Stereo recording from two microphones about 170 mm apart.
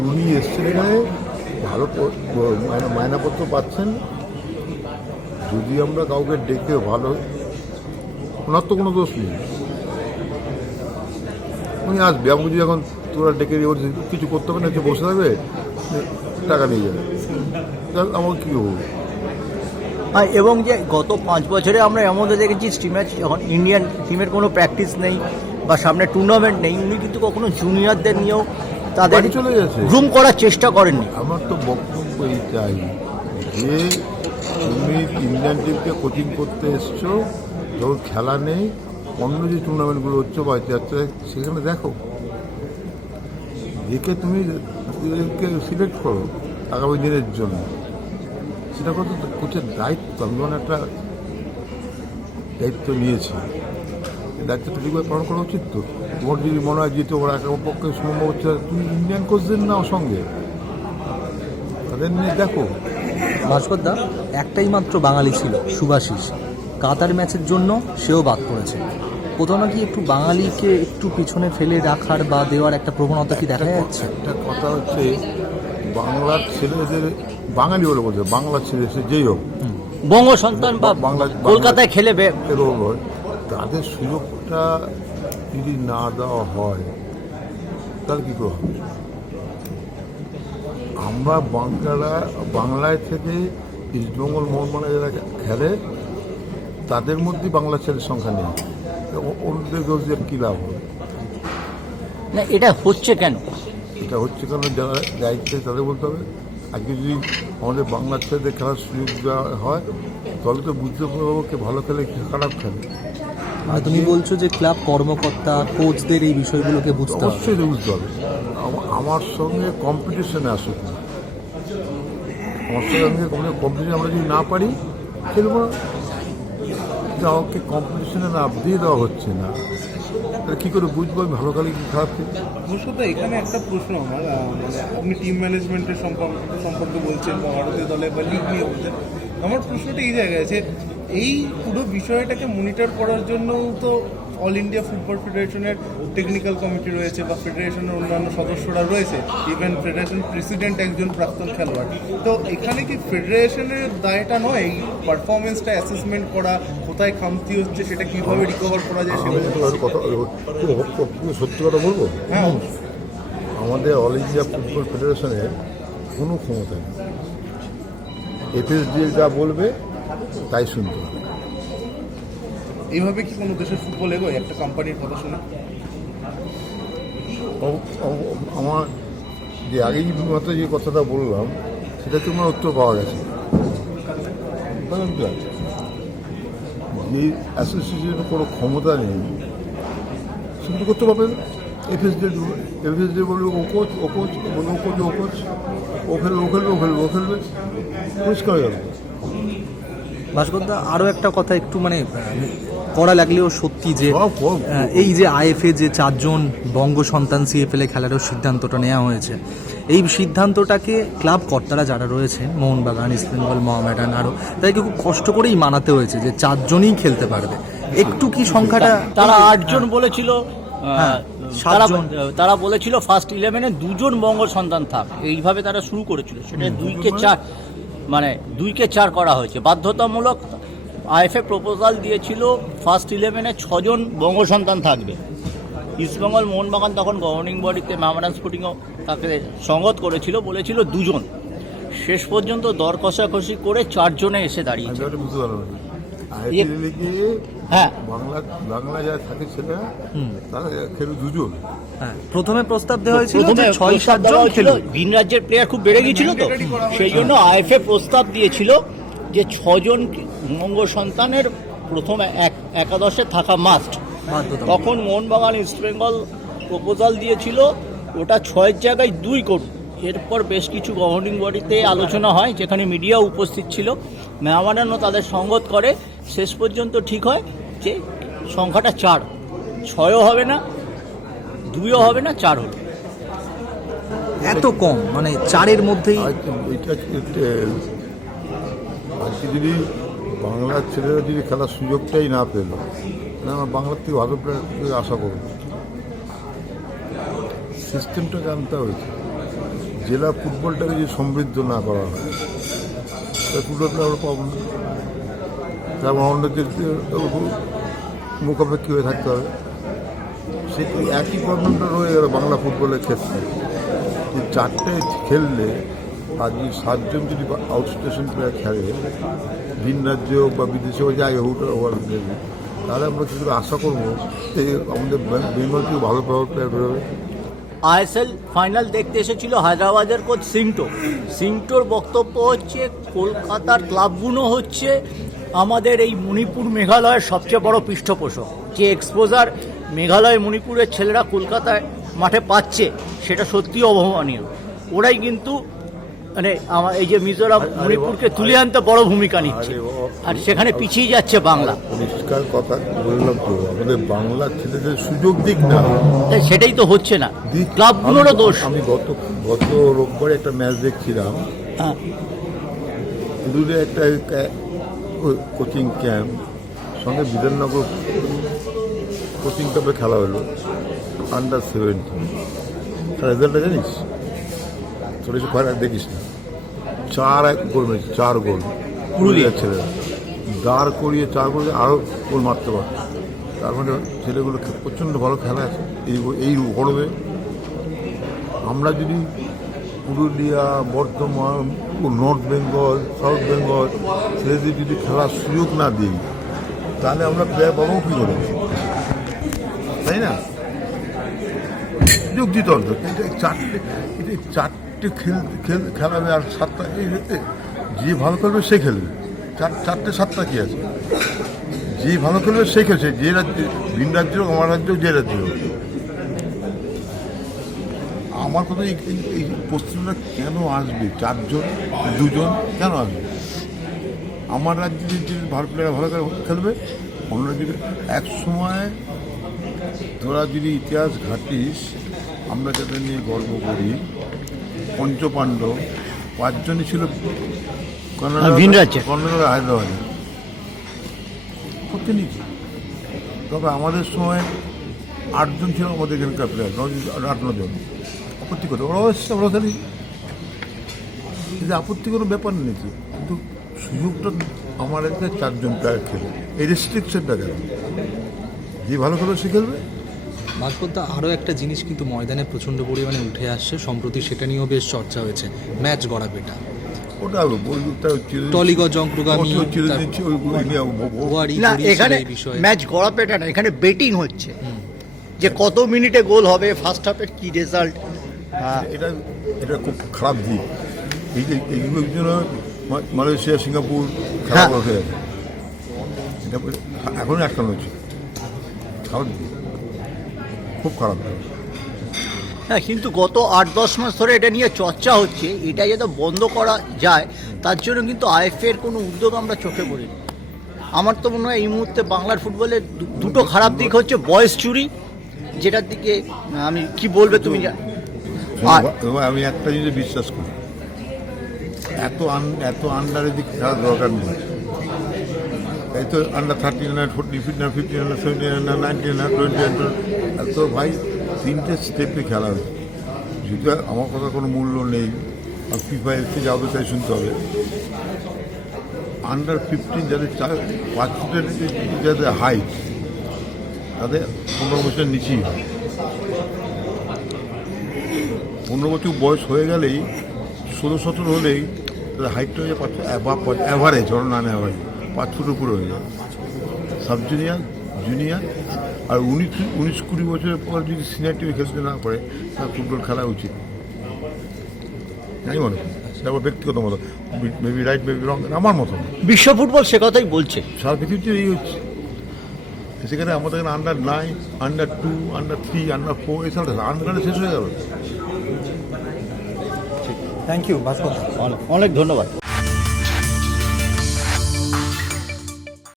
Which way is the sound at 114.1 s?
20° left (ahead or behind).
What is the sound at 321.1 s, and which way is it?
A man's voice, 40° right (ahead or behind).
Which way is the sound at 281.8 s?
35° right (ahead or behind).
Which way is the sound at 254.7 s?
45° right (ahead or behind).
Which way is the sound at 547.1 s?
5° right (ahead or behind).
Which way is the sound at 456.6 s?
10° right (ahead or behind).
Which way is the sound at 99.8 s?
10° right (ahead or behind).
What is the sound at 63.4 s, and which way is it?
A man's voice, 20° left (ahead or behind).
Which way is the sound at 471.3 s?
10° left (ahead or behind).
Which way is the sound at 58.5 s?
15° right (ahead or behind).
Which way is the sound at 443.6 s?
10° right (ahead or behind).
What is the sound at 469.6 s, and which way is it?
A man's voice, 10° right (ahead or behind).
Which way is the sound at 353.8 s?
30° right (ahead or behind).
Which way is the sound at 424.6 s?
10° right (ahead or behind).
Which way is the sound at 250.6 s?
35° right (ahead or behind).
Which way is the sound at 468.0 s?
10° right (ahead or behind).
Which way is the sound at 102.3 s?
25° right (ahead or behind).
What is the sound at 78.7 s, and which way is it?
A man's voice, 35° right (ahead or behind).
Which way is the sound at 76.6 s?
35° right (ahead or behind).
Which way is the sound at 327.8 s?
25° right (ahead or behind).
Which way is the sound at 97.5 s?
10° right (ahead or behind).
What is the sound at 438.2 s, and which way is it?
A man's voice, 10° right (ahead or behind).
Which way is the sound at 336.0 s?
25° right (ahead or behind).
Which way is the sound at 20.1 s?
20° right (ahead or behind).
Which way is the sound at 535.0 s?
5° right (ahead or behind).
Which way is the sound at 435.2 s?
5° right (ahead or behind).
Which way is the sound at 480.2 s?
10° right (ahead or behind).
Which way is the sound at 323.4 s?
10° right (ahead or behind).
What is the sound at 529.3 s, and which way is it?
A man's voice, 5° right (ahead or behind).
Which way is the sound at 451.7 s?
10° right (ahead or behind).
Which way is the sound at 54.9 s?
10° right (ahead or behind).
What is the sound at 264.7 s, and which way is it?
Speech, 40° right (ahead or behind).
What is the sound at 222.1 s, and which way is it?
A man's voice, 30° right (ahead or behind).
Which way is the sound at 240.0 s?
35° right (ahead or behind).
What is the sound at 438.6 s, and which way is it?
Speech, 30° right (ahead or behind).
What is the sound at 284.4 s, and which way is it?
Speech, 15° left (ahead or behind).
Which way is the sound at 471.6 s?
20° right (ahead or behind).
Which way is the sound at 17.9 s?
10° right (ahead or behind).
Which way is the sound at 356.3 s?
25° right (ahead or behind).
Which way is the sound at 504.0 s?
30° right (ahead or behind).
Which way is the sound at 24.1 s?
20° right (ahead or behind).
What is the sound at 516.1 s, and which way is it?
A man's voice, 10° right (ahead or behind).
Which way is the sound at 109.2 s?
10° right (ahead or behind).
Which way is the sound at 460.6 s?
15° left (ahead or behind).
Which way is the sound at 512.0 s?
10° right (ahead or behind).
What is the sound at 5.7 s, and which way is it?
A man's voice, 15° right (ahead or behind).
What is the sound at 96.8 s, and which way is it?
A man's voice, 30° right (ahead or behind).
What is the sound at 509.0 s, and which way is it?
A man's voice, 5° right (ahead or behind).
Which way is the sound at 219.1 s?
30° right (ahead or behind).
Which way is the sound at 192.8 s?
15° right (ahead or behind).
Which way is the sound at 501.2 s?
25° right (ahead or behind).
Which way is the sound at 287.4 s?
35° right (ahead or behind).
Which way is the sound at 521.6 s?
10° right (ahead or behind).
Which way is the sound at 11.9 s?
10° right (ahead or behind).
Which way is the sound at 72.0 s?
20° left (ahead or behind).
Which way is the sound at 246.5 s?
40° right (ahead or behind).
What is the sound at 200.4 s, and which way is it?
Speech, 15° left (ahead or behind).